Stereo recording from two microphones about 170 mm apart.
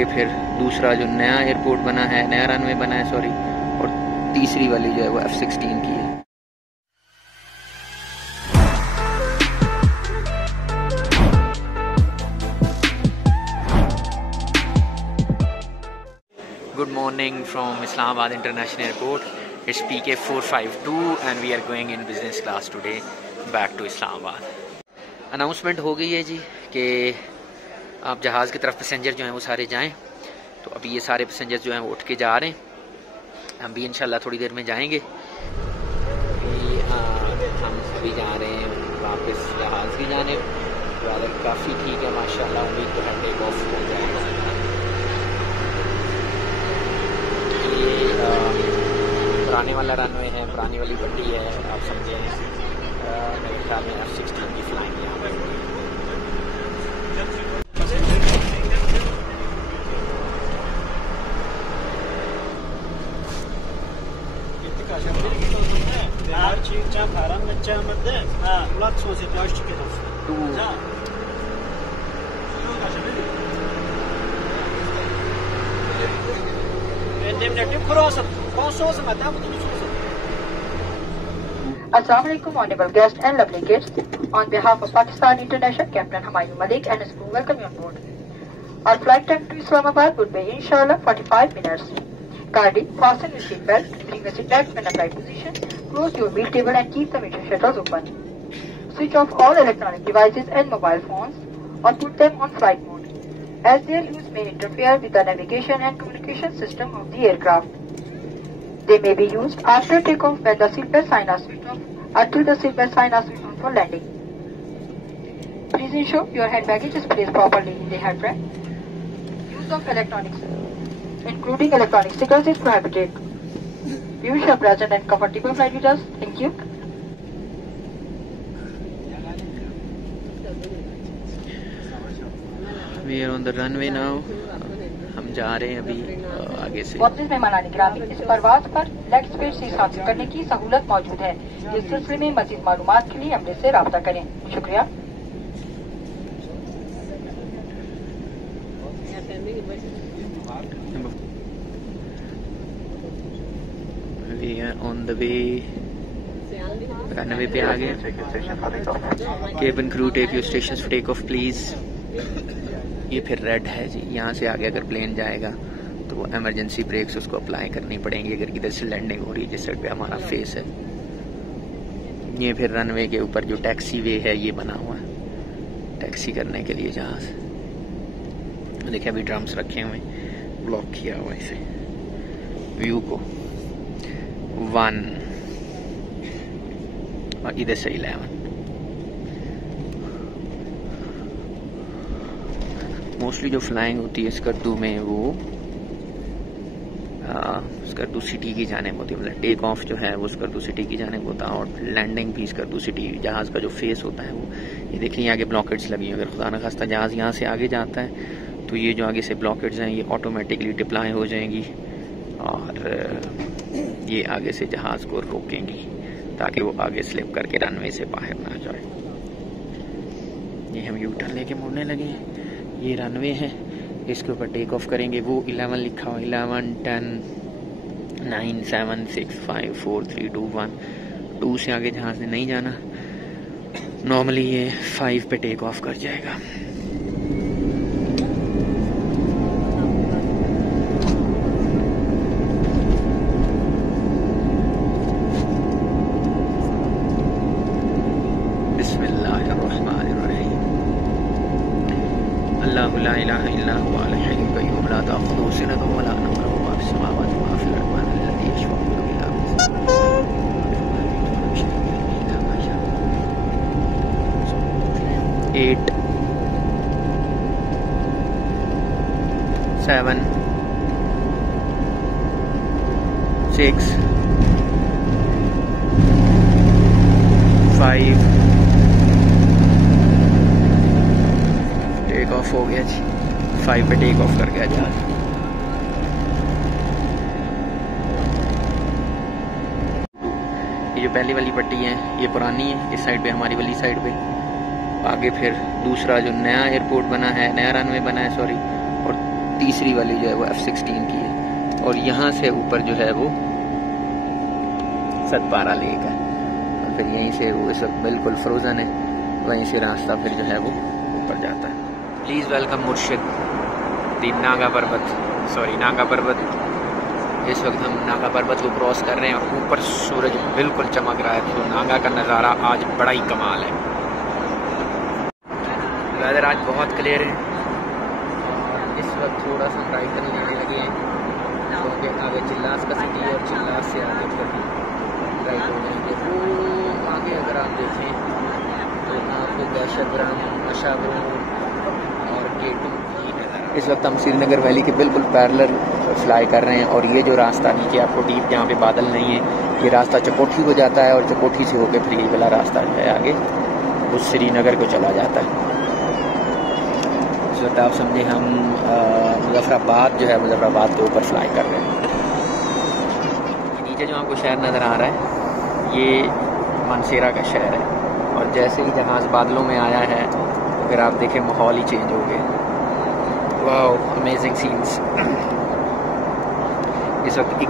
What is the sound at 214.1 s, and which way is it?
Speech, 5° left (ahead or behind).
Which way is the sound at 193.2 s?
15° left (ahead or behind).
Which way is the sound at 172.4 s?
15° right (ahead or behind).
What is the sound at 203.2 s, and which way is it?
Speech, 15° left (ahead or behind).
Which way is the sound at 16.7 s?
5° left (ahead or behind).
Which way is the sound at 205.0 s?
Centre (ahead or behind).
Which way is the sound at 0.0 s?
5° left (ahead or behind).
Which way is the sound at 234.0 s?
15° left (ahead or behind).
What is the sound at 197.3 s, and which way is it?
Speech, 10° left (ahead or behind).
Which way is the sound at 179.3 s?
10° left (ahead or behind).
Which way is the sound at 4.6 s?
25° left (ahead or behind).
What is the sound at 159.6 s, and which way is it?
Speech, 15° right (ahead or behind).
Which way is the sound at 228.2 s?
10° left (ahead or behind).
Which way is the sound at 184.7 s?
5° right (ahead or behind).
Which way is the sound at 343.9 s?
15° right (ahead or behind).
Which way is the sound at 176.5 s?
25° right (ahead or behind).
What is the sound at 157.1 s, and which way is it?
Speech, 15° right (ahead or behind).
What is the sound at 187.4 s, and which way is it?
Speech, 5° left (ahead or behind).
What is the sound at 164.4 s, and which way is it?
Speech, 15° right (ahead or behind).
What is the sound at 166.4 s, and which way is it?
Speech, 20° right (ahead or behind).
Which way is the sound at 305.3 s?
10° right (ahead or behind).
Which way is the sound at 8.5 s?
Centre (ahead or behind).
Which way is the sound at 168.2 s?
15° right (ahead or behind).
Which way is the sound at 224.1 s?
15° right (ahead or behind).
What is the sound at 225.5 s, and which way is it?
Speech, 20° left (ahead or behind).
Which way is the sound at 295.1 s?
5° left (ahead or behind).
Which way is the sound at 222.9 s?
5° right (ahead or behind).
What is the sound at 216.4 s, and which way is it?
Speech, 10° left (ahead or behind).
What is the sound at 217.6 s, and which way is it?
Speech, 5° right (ahead or behind).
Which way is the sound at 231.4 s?
15° left (ahead or behind).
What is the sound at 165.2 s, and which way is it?
Speech, 20° right (ahead or behind).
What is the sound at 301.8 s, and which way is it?
Speech, 25° left (ahead or behind).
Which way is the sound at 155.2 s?
10° right (ahead or behind).